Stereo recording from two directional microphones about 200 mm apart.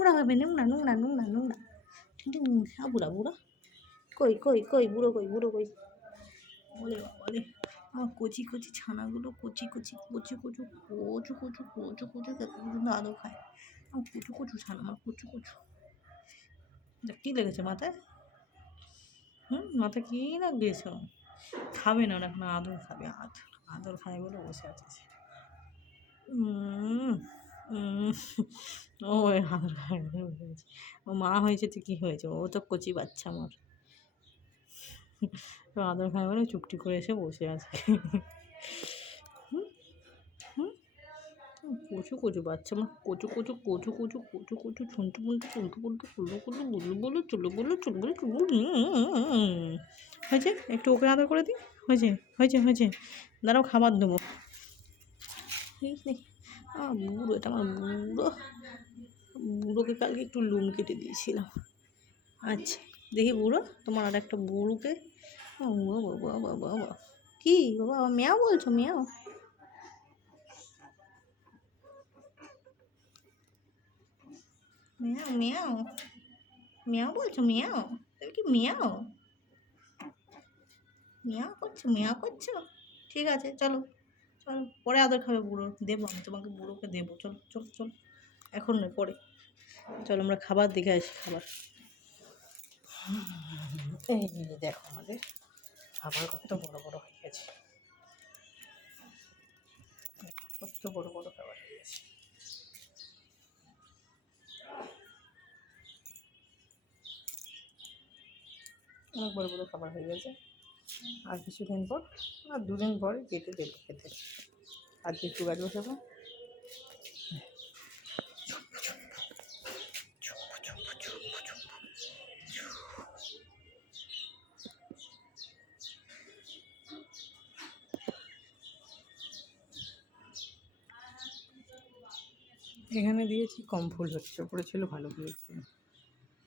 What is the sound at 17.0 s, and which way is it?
Speech, 40° left (ahead or behind).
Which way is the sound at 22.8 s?
40° left (ahead or behind).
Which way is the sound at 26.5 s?
30° left (ahead or behind).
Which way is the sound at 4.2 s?
30° left (ahead or behind).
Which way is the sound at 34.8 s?
35° left (ahead or behind).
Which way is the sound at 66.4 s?
45° left (ahead or behind).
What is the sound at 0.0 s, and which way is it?
A woman's voice, 50° left (ahead or behind).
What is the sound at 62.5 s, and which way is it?
Speech, 50° left (ahead or behind).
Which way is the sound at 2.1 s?
50° left (ahead or behind).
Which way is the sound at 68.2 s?
45° left (ahead or behind).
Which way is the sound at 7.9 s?
40° left (ahead or behind).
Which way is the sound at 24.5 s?
40° left (ahead or behind).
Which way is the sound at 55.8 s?
35° left (ahead or behind).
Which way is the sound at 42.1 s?
25° left (ahead or behind).